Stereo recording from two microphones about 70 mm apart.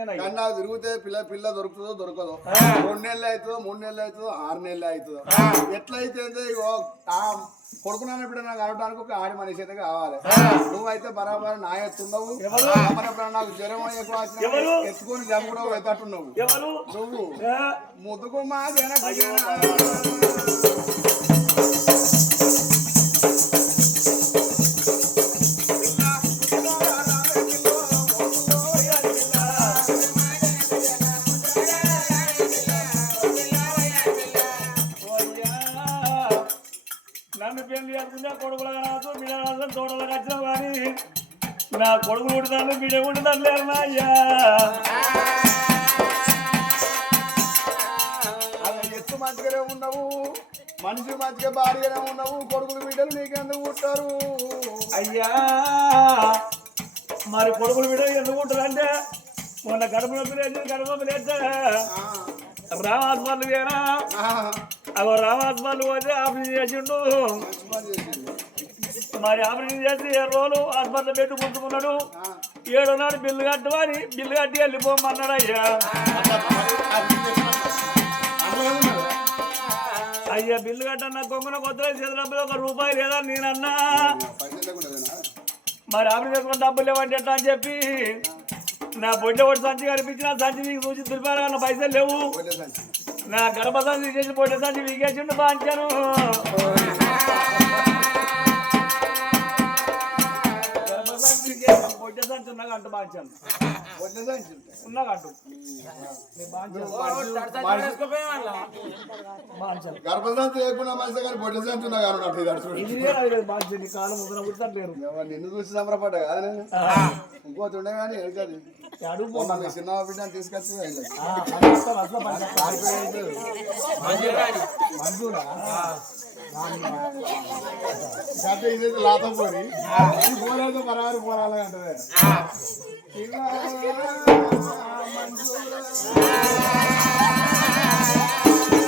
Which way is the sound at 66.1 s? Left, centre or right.
Left.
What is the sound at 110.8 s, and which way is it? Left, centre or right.
A man's voice, right.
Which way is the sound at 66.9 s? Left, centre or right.
Left.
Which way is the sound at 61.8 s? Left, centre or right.
Right.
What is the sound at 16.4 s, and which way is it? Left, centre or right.
A man's voice, left.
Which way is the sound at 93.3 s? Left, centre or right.
Left.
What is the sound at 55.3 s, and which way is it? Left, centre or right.
Music, right.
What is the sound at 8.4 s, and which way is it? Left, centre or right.
Speech, right.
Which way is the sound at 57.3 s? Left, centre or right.
Right.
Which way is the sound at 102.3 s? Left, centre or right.
Left.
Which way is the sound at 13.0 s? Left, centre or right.
Right.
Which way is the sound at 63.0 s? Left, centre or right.
Left.